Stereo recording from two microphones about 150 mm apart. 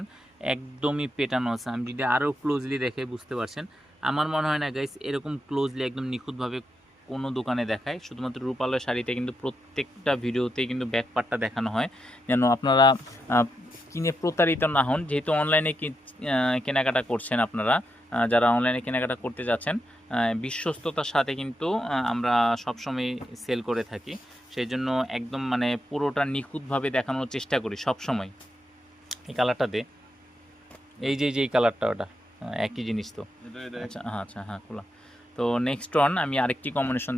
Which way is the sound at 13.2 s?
15° left (ahead or behind).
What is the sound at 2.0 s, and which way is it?
Speech, 10° right (ahead or behind).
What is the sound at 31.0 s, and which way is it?
Speech, centre (ahead or behind).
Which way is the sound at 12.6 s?
30° left (ahead or behind).